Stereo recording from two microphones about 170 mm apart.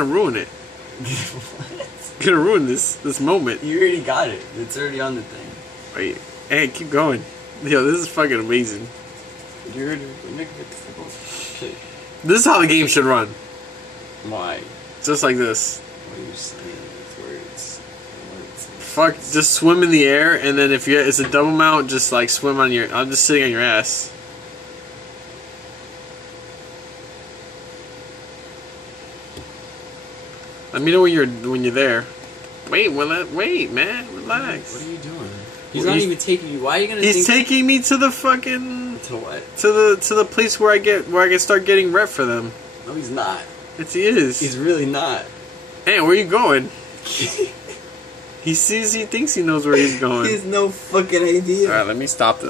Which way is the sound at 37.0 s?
10° right (ahead or behind).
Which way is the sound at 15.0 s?
15° right (ahead or behind).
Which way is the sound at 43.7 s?
10° right (ahead or behind).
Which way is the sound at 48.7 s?
10° right (ahead or behind).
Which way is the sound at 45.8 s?
10° right (ahead or behind).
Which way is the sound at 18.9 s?
5° right (ahead or behind).